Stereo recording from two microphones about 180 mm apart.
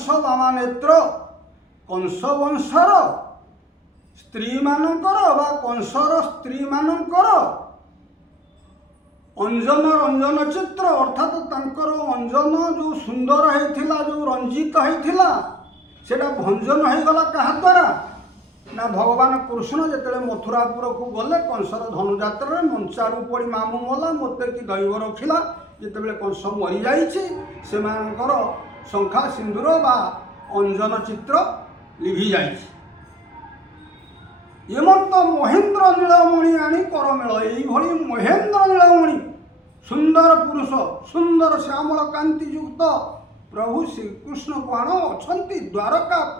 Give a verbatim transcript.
ବାମାନେତ୍ର କଂସ ବଂଶର ସ୍ତ୍ରୀମାନଙ୍କର ବା କଂସର ସ୍ତ୍ରୀମାନଙ୍କର ଅଞ୍ଜନ ରଞ୍ଜନ ଚିତ୍ର ଅର୍ଥାତ୍ ତାଙ୍କର ଅଞ୍ଜନ ଯେଉଁ ସୁନ୍ଦର ହେଇଥିଲା, ଯେଉଁ ରଞ୍ଜିତ ହେଇଥିଲା, ସେଇଟା ଭଞ୍ଜନ ହେଇଗଲା କାହା ଦ୍ୱାରା ନା ଭଗବାନ କୃଷ୍ଣ ଯେତେବେଳେ ମଥୁରାପୁରକୁ ଗଲେ କଂସର ଧନୁଯାତ୍ରାରେ ମଞ୍ଚାରୁ ପଡ଼ି ମାମୁଁ ମଲା ମୋତେ କି ଦୈବ ରଖିଲା, ଯେତେବେଳେ କଂସ ମରିଯାଇଛି ସେମାନଙ୍କର ଶଙ୍ଖା ସିନ୍ଦୁର ବା ଅଞ୍ଜନ ଚିତ୍ର ଲିଭି ଯାଇଛି। ଏମନ୍ତ ମହେନ୍ଦ୍ର ନୀଳମଣି ଆଣି କରମେଳ, ଏଇଭଳି ମହେନ୍ଦ୍ର ନୀଳମଣି ସୁନ୍ଦର ପୁରୁଷ, ସୁନ୍ଦର ଶ୍ୟାମଳ କାନ୍ତିଯୁକ୍ତ ପ୍ରଭୁ ଶ୍ରୀକୃଷ୍ଣ କୁଆଣ ଅଛନ୍ତି ଦ୍ୱାରକା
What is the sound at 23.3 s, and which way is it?
A man's voice, 15° right (ahead or behind).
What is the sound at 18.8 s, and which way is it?
A man's voice, 15° right (ahead or behind).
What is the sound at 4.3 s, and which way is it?
A man's voice, 15° right (ahead or behind).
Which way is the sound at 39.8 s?
10° right (ahead or behind).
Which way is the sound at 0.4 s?
15° right (ahead or behind).